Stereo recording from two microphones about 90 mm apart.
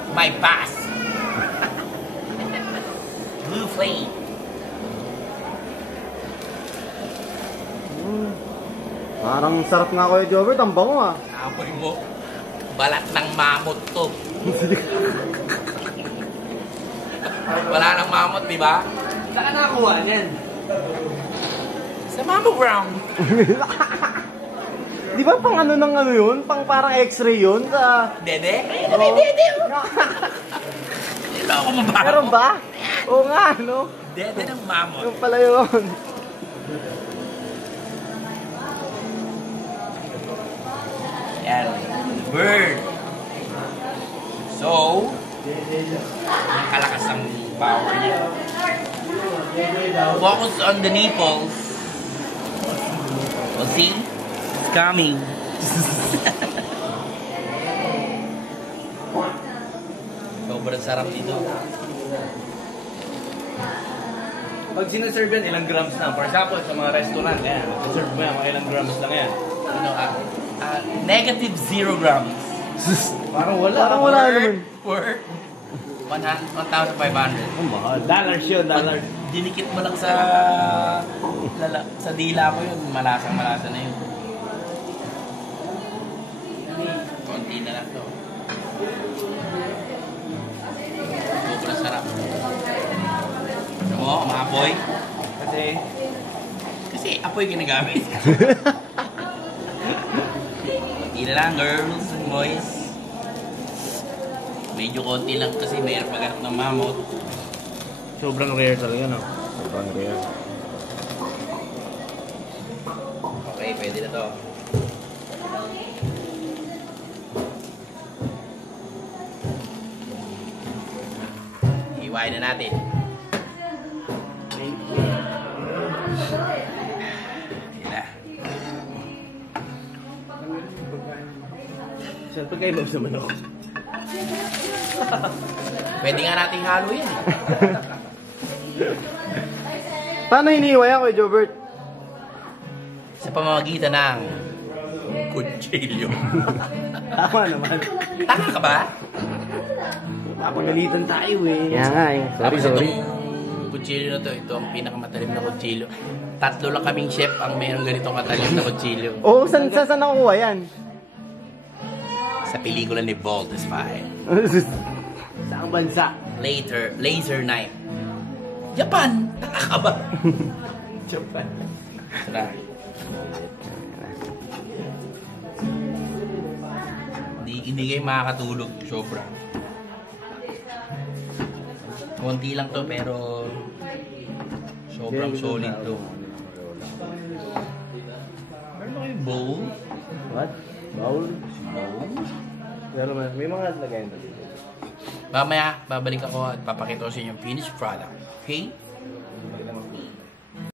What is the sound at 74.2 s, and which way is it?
A man's voice, centre (ahead or behind).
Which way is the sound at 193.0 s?
25° left (ahead or behind).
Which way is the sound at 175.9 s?
20° right (ahead or behind).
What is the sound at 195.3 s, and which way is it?
Speech, 10° right (ahead or behind).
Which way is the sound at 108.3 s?
25° left (ahead or behind).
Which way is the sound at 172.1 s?
20° right (ahead or behind).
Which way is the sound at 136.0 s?
15° right (ahead or behind).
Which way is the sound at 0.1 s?
5° right (ahead or behind).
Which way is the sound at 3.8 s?
5° right (ahead or behind).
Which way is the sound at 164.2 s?
20° right (ahead or behind).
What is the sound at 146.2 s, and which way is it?
A woman's voice, 20° left (ahead or behind).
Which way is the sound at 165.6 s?
25° left (ahead or behind).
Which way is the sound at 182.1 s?
15° left (ahead or behind).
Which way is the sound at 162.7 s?
5° left (ahead or behind).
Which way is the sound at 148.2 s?
Centre (ahead or behind).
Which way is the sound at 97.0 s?
5° right (ahead or behind).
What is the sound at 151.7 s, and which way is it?
Speech, 20° right (ahead or behind).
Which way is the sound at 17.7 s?
5° right (ahead or behind).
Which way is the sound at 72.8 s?
15° left (ahead or behind).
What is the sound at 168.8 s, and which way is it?
A man's voice, 10° right (ahead or behind).